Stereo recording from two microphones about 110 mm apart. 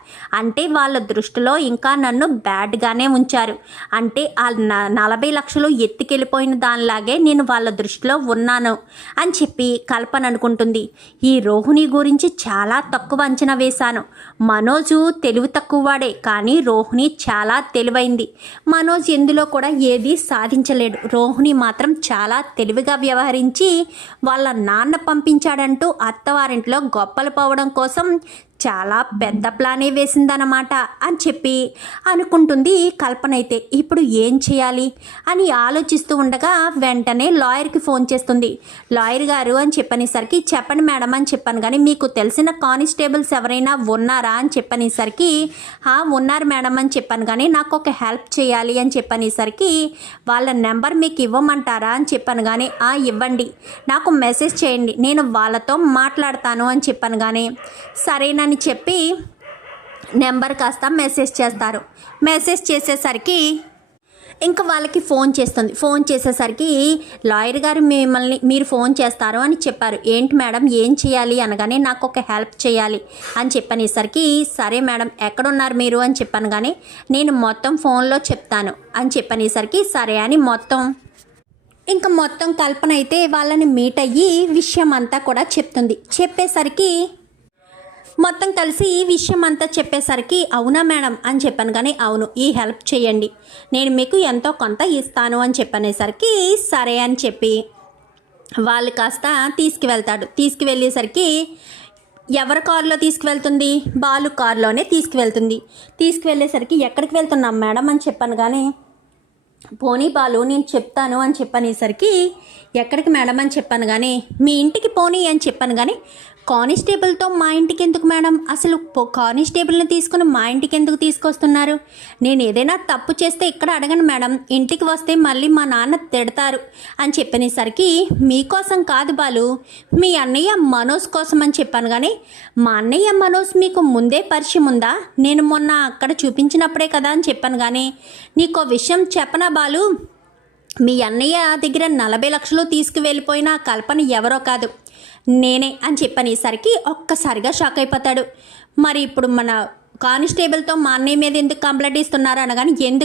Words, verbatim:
అంటే వాళ్ళ దృష్టిలో ఇంకా నన్ను బ్యాడ్గానే ఉంచారు. అంటే ఆ నలభై లక్షలు ఎత్తుకెళ్ళిపోయిన దానిలాగే నేను వాళ్ళ దృష్టిలో ఉన్నాను అని చెప్పి కల్పన అనుకుంటుంది. ఈ రోహిణి గురించి చాలా తక్కువ అంచనా వేశాను. మనోజు తెలివి తక్కువవాడే, కానీ రోహిణి చాలా తెలివైంది. మనోజ్ ఎందులో కూడా ఏది సాధించలేడు. రోహిణి మాత్రం చాలా తెలివిగా వ్యవహరించి వాళ్ళ నాన్న పంపించాడంటూ అత్తవారింట్లో గొప్పలు పోవడం కోసం చాలా పెద్ద ప్లానే వేసిందన్నమాట అని చెప్పి అనుకుంటుంది కల్పన. అయితే ఇప్పుడు ఏం చేయాలి అని ఆలోచిస్తూ ఉండగా వెంటనే లాయర్కి ఫోన్ చేస్తుంది. లాయర్ గారు అని చెప్పనేసరికి చెప్పండి మేడం అని చెప్పాను, కానీ మీకు తెలిసిన కానిస్టేబుల్స్ ఎవరైనా ఉన్నారా అని చెప్పనేసరికి ఉన్నారు మేడం అని చెప్పాను, కానీ నాకు ఒక హెల్ప్ చేయాలి అని చెప్పనేసరికి వాళ్ళ నెంబర్ మీకు ఇవ్వమంటారా అని చెప్పాను, కానీ ఆ ఇవ్వండి, నాకు మెసేజ్ చేయండి, నేను వాళ్ళతో మాట్లాడతాను అని చెప్పాను, కానీ సరేనని చెప్పి నెంబర్ కాస్త మెసేజ్ చేస్తారు. మెసేజ్ చేసేసరికి ఇంకా వాళ్ళకి ఫోన్ చేస్తుంది. ఫోన్ చేసేసరికి లాయర్ గారు మిమ్మల్ని మీరు ఫోన్ చేస్తారు అని చెప్పారు. ఏంటి మేడం ఏం చేయాలి అనగానే నాకు ఒక హెల్ప్ చేయాలి అని చెప్పనేసరికి సరే మేడం ఎక్కడున్నారు మీరు అని చెప్పాను, కానీ నేను మొత్తం ఫోన్లో చెప్తాను అని చెప్పనేసరికి సరే అని మొత్తం ఇంకా మొత్తం కల్పన అయితే వాళ్ళని మీట్ అయ్యి విషయం అంతా కూడా చెప్తుంది. చెప్పేసరికి మొత్తం కలిసి ఈ విషయం అంతా చెప్పేసరికి అవునా మేడం అని చెప్పాను, కానీ అవును ఈ హెల్ప్ చేయండి, నేను మీకు ఎంతో కొంత ఇస్తాను అని చెప్పనేసరికి సరే అని చెప్పి వాళ్ళు కాస్త తీసుకువెళ్తాడు. తీసుకువెళ్ళేసరికి ఎవరి కారులో తీసుకువెళ్తుంది? బాలు కారులోనే తీసుకువెళ్తుంది. తీసుకువెళ్ళేసరికి ఎక్కడికి వెళ్తున్నాం మేడం అని చెప్పాను, కానీ పోనీ బాలు నేను చెప్తాను అని చెప్పనేసరికి ఎక్కడికి మేడం అని చెప్పాను, కానీ మీ ఇంటికి పోనీ అని చెప్పాను, కానీ కానిస్టేబుల్తో మా ఇంటికి ఎందుకు మేడం? అసలు కానిస్టేబుల్ని తీసుకుని మా ఇంటికి ఎందుకు తీసుకొస్తున్నారు? నేను ఏదైనా తప్పు చేస్తే ఇక్కడ అడగను మేడం, ఇంటికి వస్తే మళ్ళీ మా నాన్న తిడతారు అని చెప్పనేసరికి మీకోసం కాదు బాలు, మీ అన్నయ్య మనోజ్ కోసం అని చెప్పాను, కానీ మా అన్నయ్య మనోజ్ మీకు ముందే పరిచయం ఉందా? నేను మొన్న అక్కడ చూపించినప్పుడే కదా అని చెప్పాను, కానీ నీకో విషయం చెప్పనా బాలు, మీ అన్నయ్య దగ్గర నలభై లక్షలు తీసుకువెళ్ళిపోయిన కల్పన ఎవరో కాదు నేనే అని చెప్పనేసరికి ఒక్కసారిగా షాక్ అయిపోతాడు. మరి ఇప్పుడు మన కానిస్టేబుల్తో మా అన్నయ్య మీద ఎందుకు కంప్లైంట్ ఇస్తున్నారు అనగానే ఎందుకు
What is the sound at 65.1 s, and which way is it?
Speech, 50° right (ahead or behind).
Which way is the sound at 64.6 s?
35° right (ahead or behind).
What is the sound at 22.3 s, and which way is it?
A woman's voice, 45° right (ahead or behind).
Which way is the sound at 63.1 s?
30° right (ahead or behind).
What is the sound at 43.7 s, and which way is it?
A woman's voice, 45° right (ahead or behind).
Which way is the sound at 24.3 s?
55° right (ahead or behind).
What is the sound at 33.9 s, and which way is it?
A woman's voice, 45° right (ahead or behind).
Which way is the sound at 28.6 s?
30° right (ahead or behind).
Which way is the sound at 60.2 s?
40° right (ahead or behind).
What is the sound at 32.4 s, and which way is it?
A woman's voice, 25° right (ahead or behind).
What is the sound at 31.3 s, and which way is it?
Speech, 60° right (ahead or behind).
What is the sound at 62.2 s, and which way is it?
A woman's voice, 40° right (ahead or behind).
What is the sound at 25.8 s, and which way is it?
A woman's voice, 50° right (ahead or behind).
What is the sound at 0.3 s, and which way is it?
A woman's voice, 15° right (ahead or behind).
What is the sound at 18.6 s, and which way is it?
A woman's voice, 35° right (ahead or behind).